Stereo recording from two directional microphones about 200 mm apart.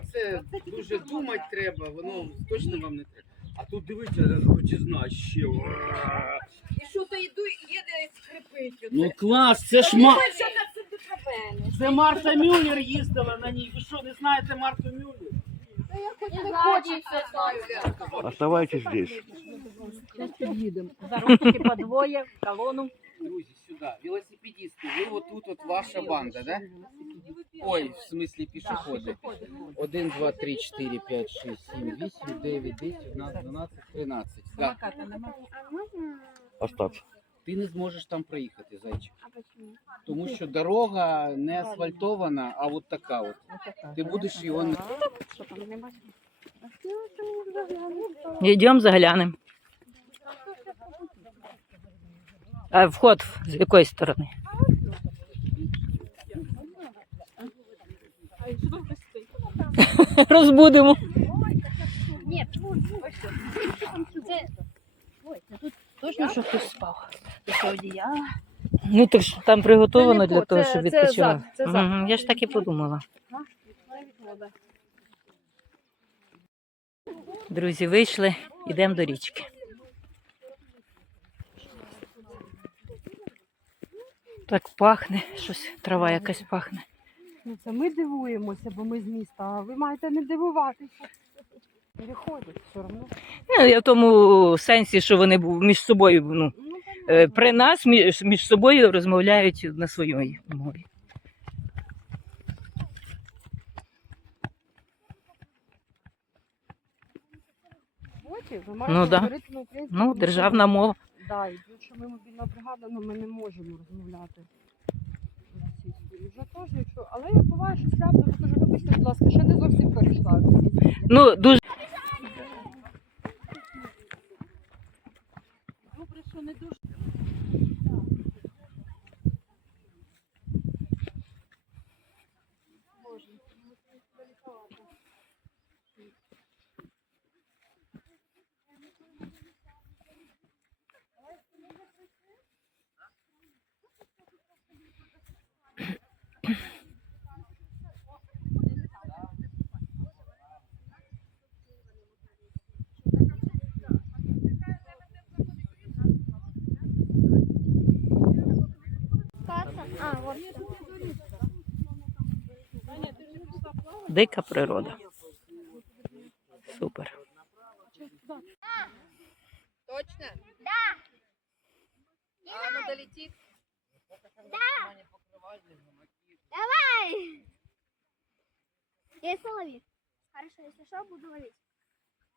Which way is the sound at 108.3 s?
15° left (ahead or behind).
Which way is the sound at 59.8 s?
20° right (ahead or behind).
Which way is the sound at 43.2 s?
10° right (ahead or behind).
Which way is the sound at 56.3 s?
5° left (ahead or behind).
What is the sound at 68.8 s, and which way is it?
Speech, 40° right (ahead or behind).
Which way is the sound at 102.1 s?
25° left (ahead or behind).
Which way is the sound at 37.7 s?
25° right (ahead or behind).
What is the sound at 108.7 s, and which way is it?
Speech, 5° left (ahead or behind).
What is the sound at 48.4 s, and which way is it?
Speech, 5° right (ahead or behind).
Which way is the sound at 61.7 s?
20° right (ahead or behind).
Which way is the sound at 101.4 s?
5° left (ahead or behind).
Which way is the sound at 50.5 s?
20° right (ahead or behind).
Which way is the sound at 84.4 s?
5° left (ahead or behind).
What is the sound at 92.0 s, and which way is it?
Speech, 10° left (ahead or behind).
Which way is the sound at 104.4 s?
15° left (ahead or behind).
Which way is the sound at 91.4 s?
60° left (ahead or behind).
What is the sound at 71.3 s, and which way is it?
Speech, centre (ahead or behind).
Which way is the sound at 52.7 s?
15° right (ahead or behind).